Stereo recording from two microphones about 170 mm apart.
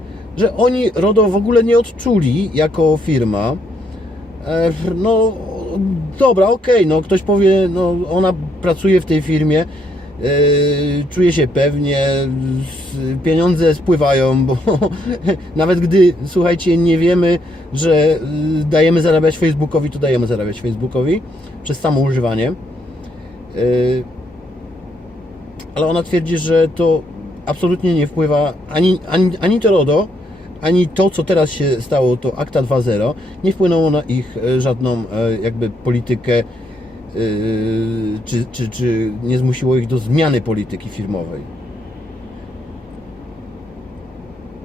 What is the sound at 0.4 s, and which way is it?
Speech, 5° left (ahead or behind).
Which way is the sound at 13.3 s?
5° left (ahead or behind).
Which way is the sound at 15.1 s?
25° right (ahead or behind).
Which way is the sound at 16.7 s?
5° left (ahead or behind).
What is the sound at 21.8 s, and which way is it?
A man's voice, 5° left (ahead or behind).